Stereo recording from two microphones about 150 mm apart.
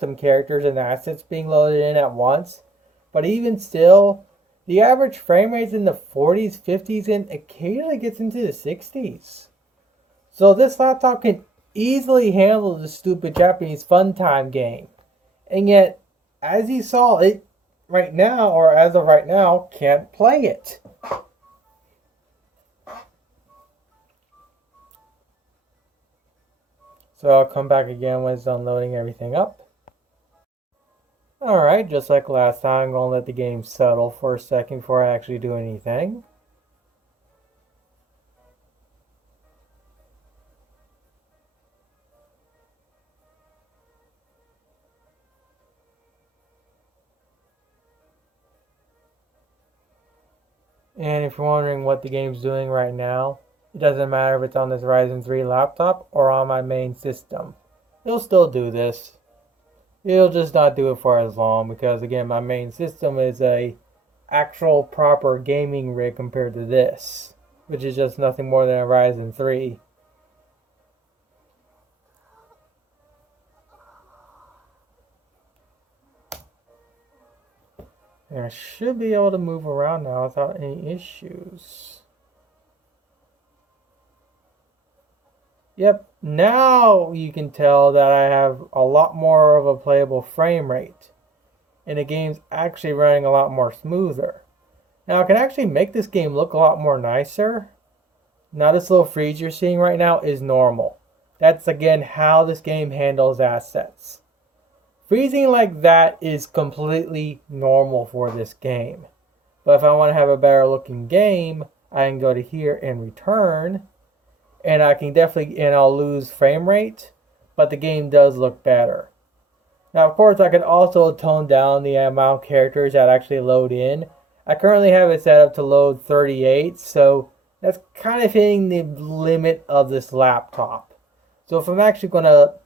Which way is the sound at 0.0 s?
45° right (ahead or behind).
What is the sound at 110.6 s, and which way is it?
Speech, 55° right (ahead or behind).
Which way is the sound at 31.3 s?
45° right (ahead or behind).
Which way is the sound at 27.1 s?
45° right (ahead or behind).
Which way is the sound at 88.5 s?
55° right (ahead or behind).